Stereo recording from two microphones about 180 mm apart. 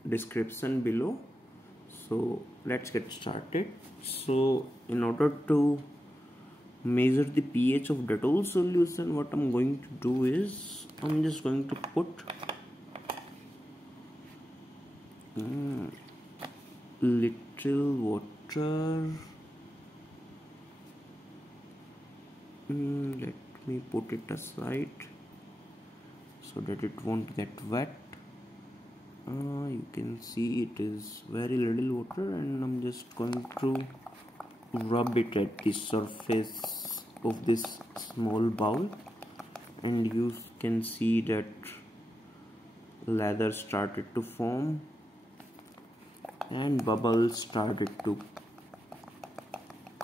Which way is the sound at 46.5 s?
25° left (ahead or behind).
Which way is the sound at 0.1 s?
10° left (ahead or behind).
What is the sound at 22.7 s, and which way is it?
Speech, 10° left (ahead or behind).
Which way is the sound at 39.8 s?
25° left (ahead or behind).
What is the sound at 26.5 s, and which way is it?
Speech, 20° left (ahead or behind).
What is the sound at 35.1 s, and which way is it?
Speech, 30° left (ahead or behind).